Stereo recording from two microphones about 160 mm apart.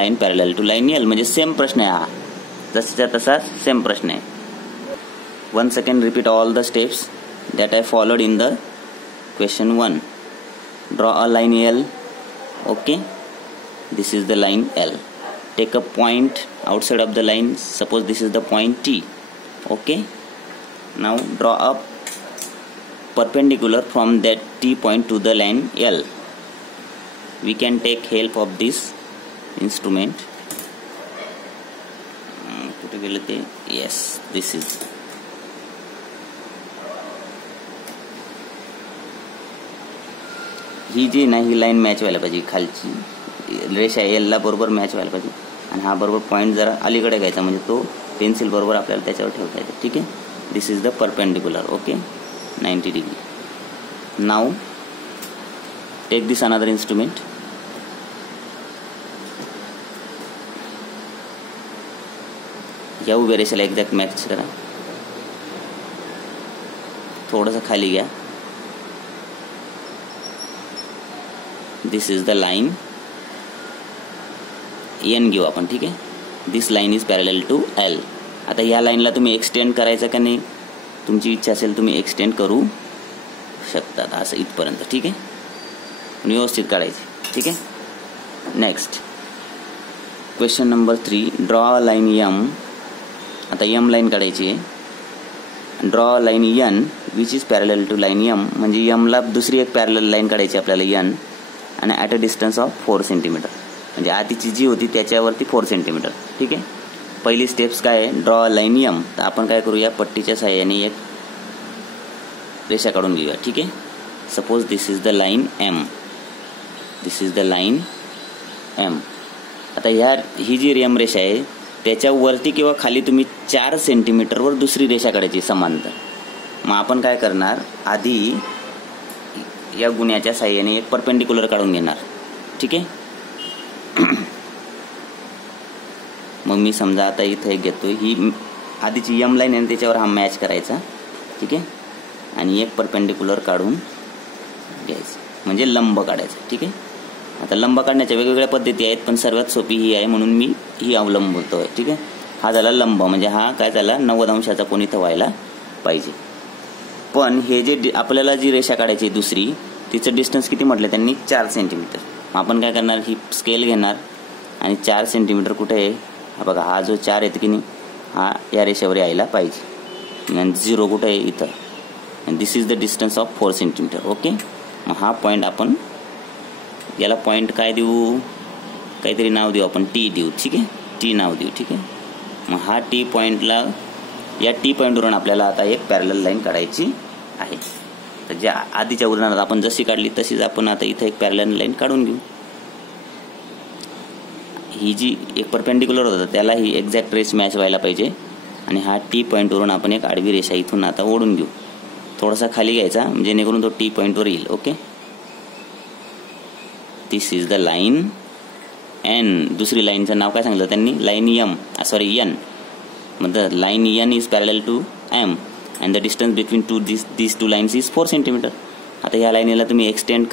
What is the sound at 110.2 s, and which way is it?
Speech, 30° left (ahead or behind).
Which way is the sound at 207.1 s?
40° left (ahead or behind).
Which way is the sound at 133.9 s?
25° left (ahead or behind).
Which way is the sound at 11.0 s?
30° left (ahead or behind).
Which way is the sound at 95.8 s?
30° left (ahead or behind).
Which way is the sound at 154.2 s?
45° left (ahead or behind).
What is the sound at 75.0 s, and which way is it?
Speech, 45° left (ahead or behind).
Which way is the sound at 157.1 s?
20° left (ahead or behind).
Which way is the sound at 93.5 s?
30° left (ahead or behind).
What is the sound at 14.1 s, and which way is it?
A man's voice, 35° left (ahead or behind).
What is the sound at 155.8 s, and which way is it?
Speech, 20° left (ahead or behind).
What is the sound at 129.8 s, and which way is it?
Speech, 10° left (ahead or behind).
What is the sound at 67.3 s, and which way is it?
Speech, 45° left (ahead or behind).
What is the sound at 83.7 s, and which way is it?
Speech, 45° left (ahead or behind).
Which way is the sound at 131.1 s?
35° left (ahead or behind).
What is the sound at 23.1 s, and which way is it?
Speech, 35° left (ahead or behind).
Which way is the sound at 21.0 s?
30° left (ahead or behind).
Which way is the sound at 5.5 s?
20° left (ahead or behind).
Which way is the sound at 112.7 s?
25° left (ahead or behind).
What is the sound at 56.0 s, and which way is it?
Speech, 30° left (ahead or behind).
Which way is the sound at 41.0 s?
35° left (ahead or behind).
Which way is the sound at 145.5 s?
35° left (ahead or behind).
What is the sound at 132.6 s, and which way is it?
Speech, 35° left (ahead or behind).